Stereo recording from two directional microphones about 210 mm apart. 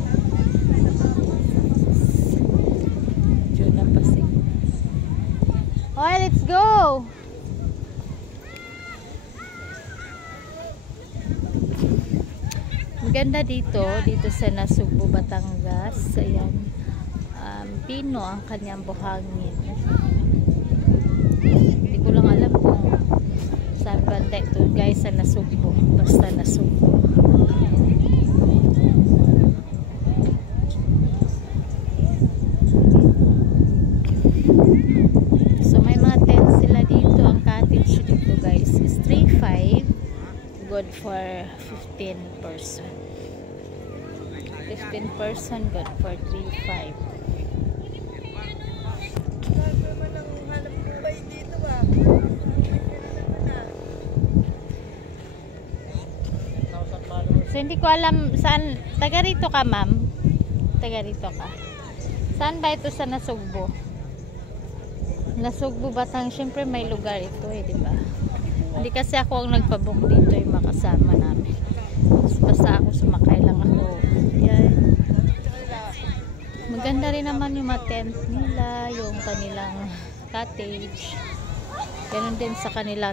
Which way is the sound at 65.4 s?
5° right (ahead or behind).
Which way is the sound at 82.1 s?
Centre (ahead or behind).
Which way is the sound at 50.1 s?
55° right (ahead or behind).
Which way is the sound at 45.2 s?
5° left (ahead or behind).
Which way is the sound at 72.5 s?
5° left (ahead or behind).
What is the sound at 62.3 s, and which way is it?
A woman's voice, centre (ahead or behind).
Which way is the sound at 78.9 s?
25° right (ahead or behind).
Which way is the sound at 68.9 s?
5° left (ahead or behind).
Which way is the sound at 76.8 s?
Centre (ahead or behind).